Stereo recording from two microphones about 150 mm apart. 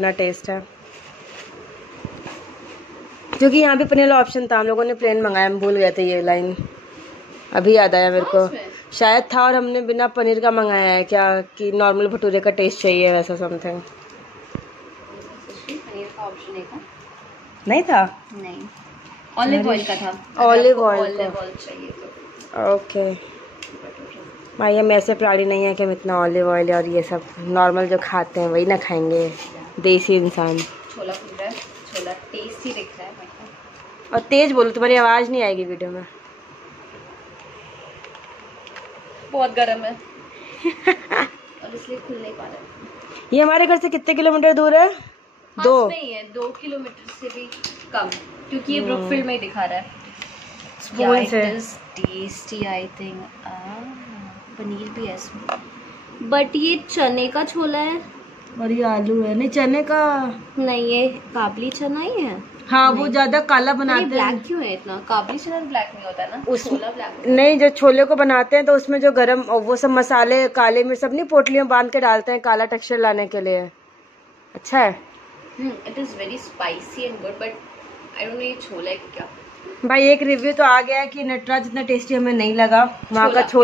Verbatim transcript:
ना टेस्ट है, क्योंकि यहाँ पे पनीर ऑप्शन था, हम लोगों ने प्लेन मंगाया, हम भूल गए थे ये लाइन, अभी याद आया मेरे को, शायद था और हमने बिना पनीर का मंगाया है क्या, कि नॉर्मल भटूरे का टेस्ट चाहिए वैसा समथिंग। पनीर का ऑप्शन नहीं था, नहीं था, नहीं ऑलिव ऑयल का था, ऑलिव ऑयल चाहिए तो ओके। भाई हम ऐसे प्राणी नहीं है कि हम इतना ऑलिव ऑयल और ये सब नॉर्मल जो खाते हैं वही ना खाएंगे, देसी इंसान। छोला फूल रहा है, छोला टेस्टी दिख रहा है, और तेज बोलो, तुम्हारी आवाज़ नहीं आएगी वीडियो में, बहुत गर्म है और इसलिए खुल नहीं पा रहा है। ये हमारे घर से कितने किलोमीटर दूर है? दो नहीं है, दो किलोमीटर से भी कम, क्योंकि ये ब्रुकफील्ड में ही दिखा रहा है। स्पून से टेस्टी आई थिंक, पनीर भी है इसमें, बट ये चने का छोला है और ये आलू है, नहीं चने का नहीं, ये काबली चना ही है। हाँ वो ज्यादा काला बनाते हैं। ब्लैक क्यों है इतना? काबली चना ब्लैक नहीं होता ना, उस छोला ब्लैक नहीं, जो छोले को बनाते हैं तो उसमें जो गरम वो सब मसाले काले मिर्च सब नहीं पोटलियों बांध के डालते हैं काला टेक्सचर लाने के लिए। अच्छा है, it is very spicy and good, but I don't know ये छोला है क्या। भाई एक रिव्यू तो आ गया है कि नटराज इतना टेस्टी हमें नहीं लगा, वहाँ का छोला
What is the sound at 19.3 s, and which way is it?
A woman's voice, 10° right (ahead or behind).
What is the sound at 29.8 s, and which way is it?
Speech, 35° left (ahead or behind).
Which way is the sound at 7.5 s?
30° left (ahead or behind).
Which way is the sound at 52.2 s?
Centre (ahead or behind).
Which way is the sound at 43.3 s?
40° left (ahead or behind).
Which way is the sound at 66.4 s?
Centre (ahead or behind).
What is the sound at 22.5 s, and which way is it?
Speech, 15° left (ahead or behind).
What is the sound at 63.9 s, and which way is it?
A woman's voice, 15° right (ahead or behind).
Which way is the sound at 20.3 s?
30° left (ahead or behind).